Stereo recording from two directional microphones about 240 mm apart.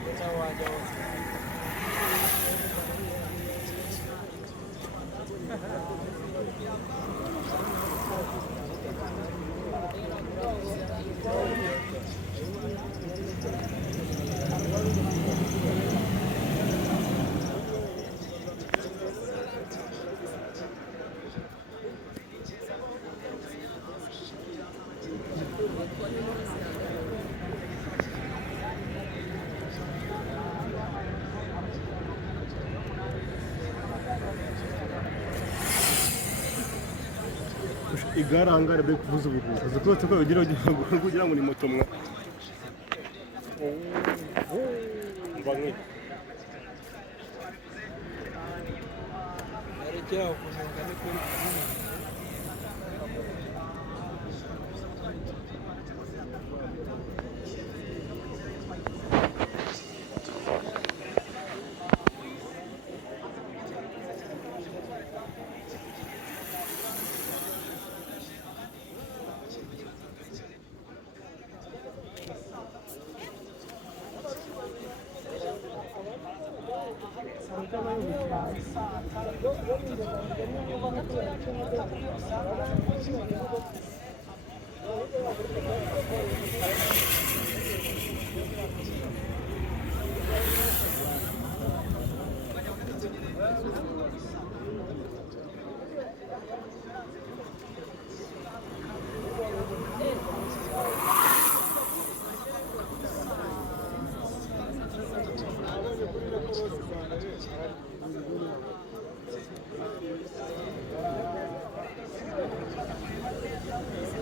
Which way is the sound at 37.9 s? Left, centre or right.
Left.